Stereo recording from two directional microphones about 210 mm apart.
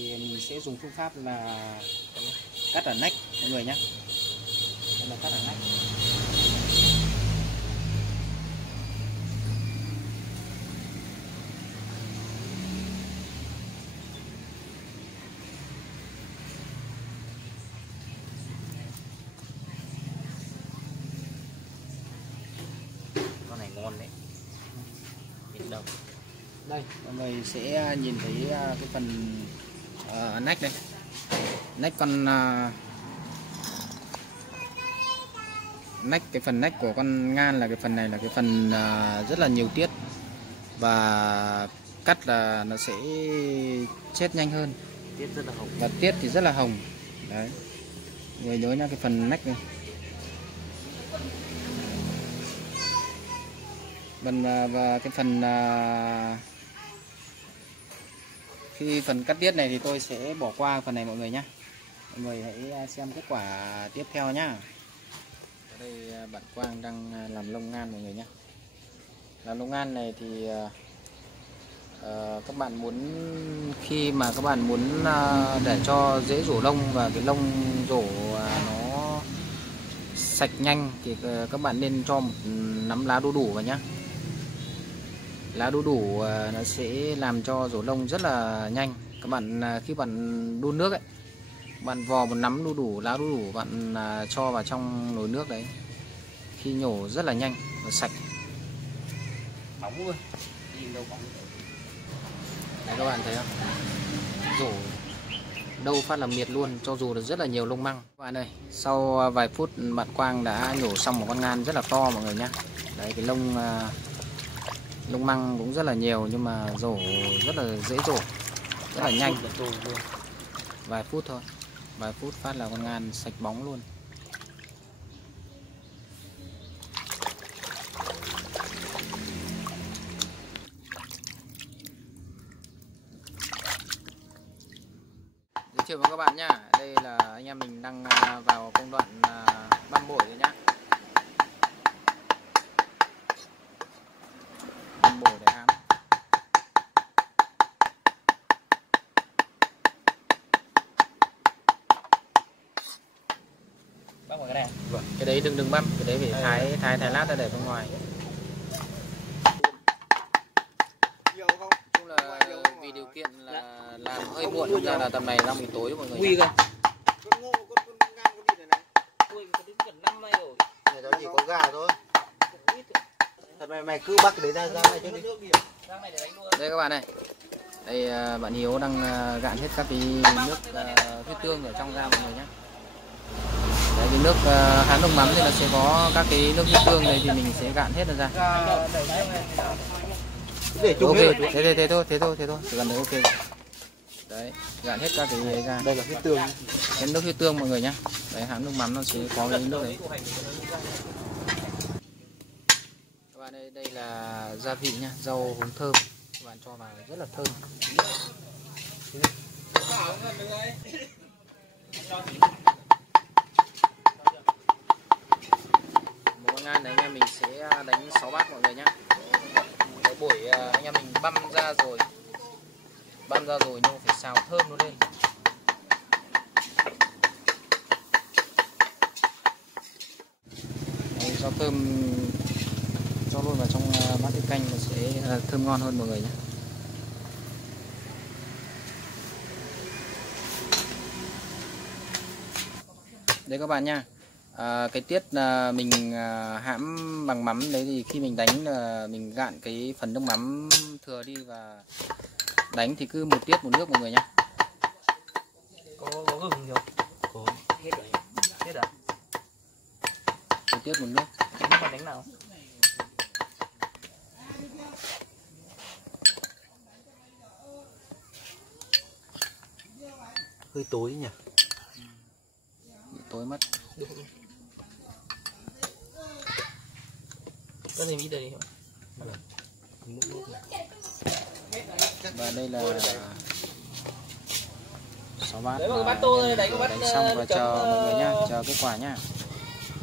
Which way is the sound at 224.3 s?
45° right (ahead or behind).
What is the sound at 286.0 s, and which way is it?
Speech, 20° right (ahead or behind).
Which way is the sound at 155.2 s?
5° right (ahead or behind).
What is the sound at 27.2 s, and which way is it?
Speech, 40° right (ahead or behind).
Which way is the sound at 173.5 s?
5° right (ahead or behind).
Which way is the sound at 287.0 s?
Centre (ahead or behind).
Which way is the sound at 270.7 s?
10° left (ahead or behind).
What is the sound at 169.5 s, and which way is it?
Chopping, 15° left (ahead or behind).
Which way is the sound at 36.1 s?
50° right (ahead or behind).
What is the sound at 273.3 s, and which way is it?
Speech, 5° right (ahead or behind).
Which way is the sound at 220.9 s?
45° right (ahead or behind).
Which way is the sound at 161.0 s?
5° right (ahead or behind).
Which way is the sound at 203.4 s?
Centre (ahead or behind).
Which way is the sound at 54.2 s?
45° right (ahead or behind).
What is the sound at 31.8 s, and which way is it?
Speech, 50° right (ahead or behind).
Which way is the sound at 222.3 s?
40° right (ahead or behind).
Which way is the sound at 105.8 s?
Centre (ahead or behind).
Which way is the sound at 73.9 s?
Centre (ahead or behind).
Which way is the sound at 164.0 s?
Centre (ahead or behind).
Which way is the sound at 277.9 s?
30° right (ahead or behind).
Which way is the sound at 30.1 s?
45° right (ahead or behind).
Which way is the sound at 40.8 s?
55° right (ahead or behind).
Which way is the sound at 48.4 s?
50° right (ahead or behind).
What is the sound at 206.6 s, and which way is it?
Speech, 10° right (ahead or behind).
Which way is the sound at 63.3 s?
40° right (ahead or behind).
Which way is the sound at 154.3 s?
50° left (ahead or behind).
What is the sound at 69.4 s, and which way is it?
Speech, 5° left (ahead or behind).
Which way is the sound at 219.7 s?
40° right (ahead or behind).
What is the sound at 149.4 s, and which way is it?
Wood block, 5° right (ahead or behind).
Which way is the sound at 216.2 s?
45° right (ahead or behind).